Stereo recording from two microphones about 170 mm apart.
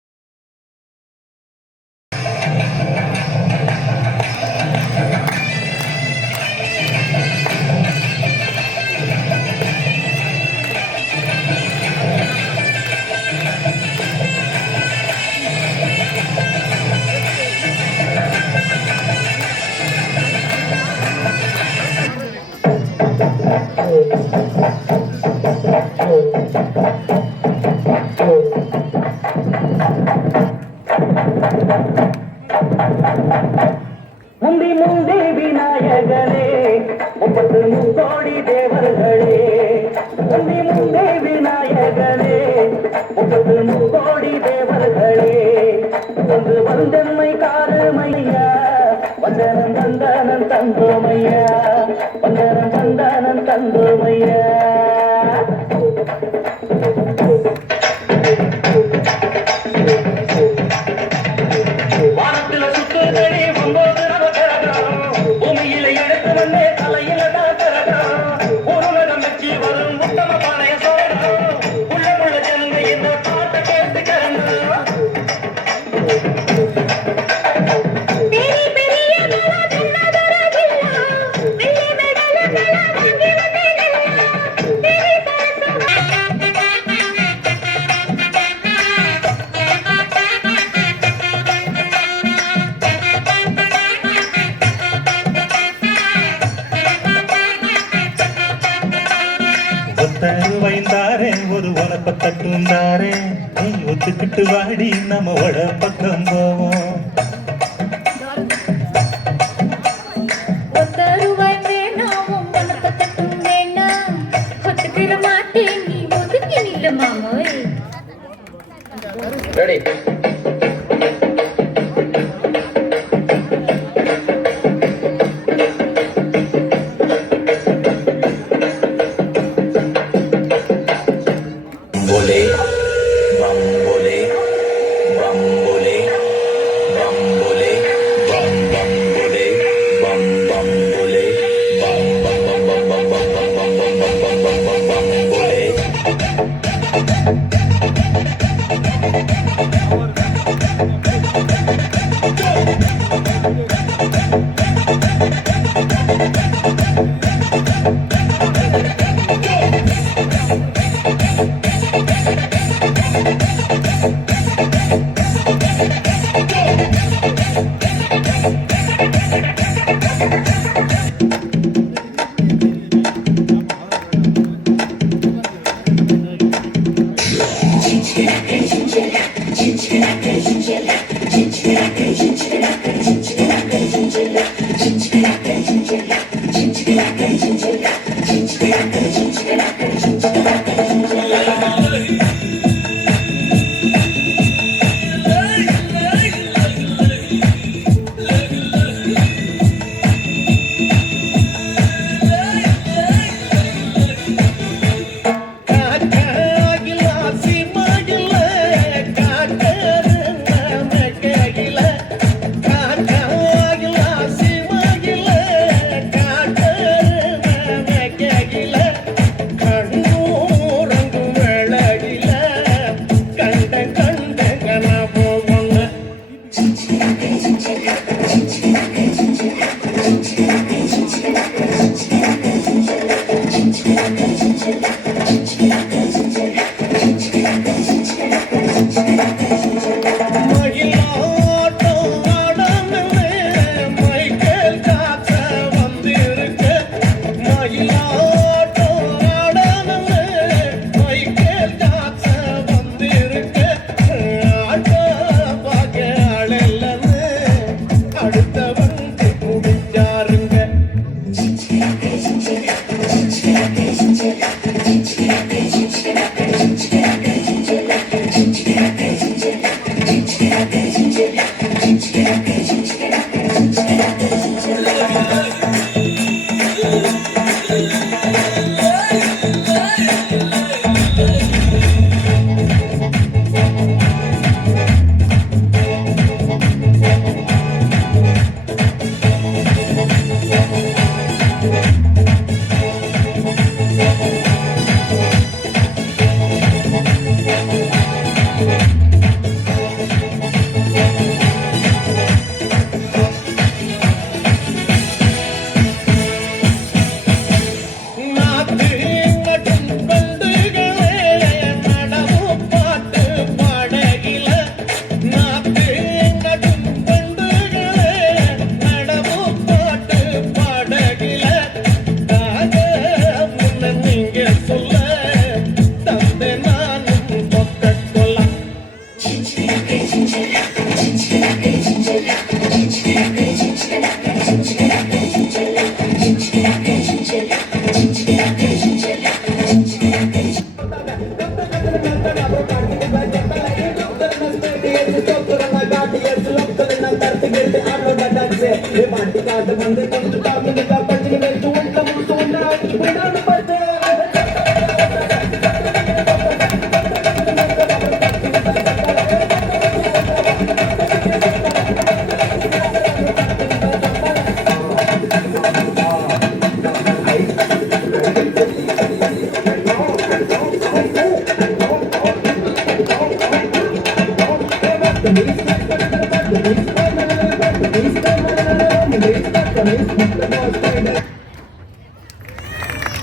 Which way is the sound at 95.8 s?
40° left (ahead or behind).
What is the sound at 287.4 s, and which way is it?
Music, 40° left (ahead or behind).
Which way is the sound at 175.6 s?
40° left (ahead or behind).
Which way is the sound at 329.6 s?
40° left (ahead or behind).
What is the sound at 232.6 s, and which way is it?
Music, 40° left (ahead or behind).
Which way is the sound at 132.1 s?
35° left (ahead or behind).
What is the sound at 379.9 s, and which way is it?
Music, 40° left (ahead or behind).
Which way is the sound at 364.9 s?
35° left (ahead or behind).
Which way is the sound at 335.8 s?
35° left (ahead or behind).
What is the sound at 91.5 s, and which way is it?
Music, 40° left (ahead or behind).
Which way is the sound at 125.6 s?
45° left (ahead or behind).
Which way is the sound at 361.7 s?
30° left (ahead or behind).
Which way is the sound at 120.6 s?
50° left (ahead or behind).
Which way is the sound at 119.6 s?
45° left (ahead or behind).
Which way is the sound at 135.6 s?
40° left (ahead or behind).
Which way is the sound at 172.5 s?
40° left (ahead or behind).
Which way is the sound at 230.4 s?
15° left (ahead or behind).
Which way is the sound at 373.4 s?
40° left (ahead or behind).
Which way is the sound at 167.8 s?
40° left (ahead or behind).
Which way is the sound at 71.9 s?
40° left (ahead or behind).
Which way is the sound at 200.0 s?
35° left (ahead or behind).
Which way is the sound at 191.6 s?
35° left (ahead or behind).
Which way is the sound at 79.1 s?
35° left (ahead or behind).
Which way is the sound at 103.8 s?
40° left (ahead or behind).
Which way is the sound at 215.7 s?
35° left (ahead or behind).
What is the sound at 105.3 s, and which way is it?
Music, 40° left (ahead or behind).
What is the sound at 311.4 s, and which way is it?
Music, 40° left (ahead or behind).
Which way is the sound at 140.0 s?
40° left (ahead or behind).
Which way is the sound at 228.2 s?
35° left (ahead or behind).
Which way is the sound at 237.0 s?
15° left (ahead or behind).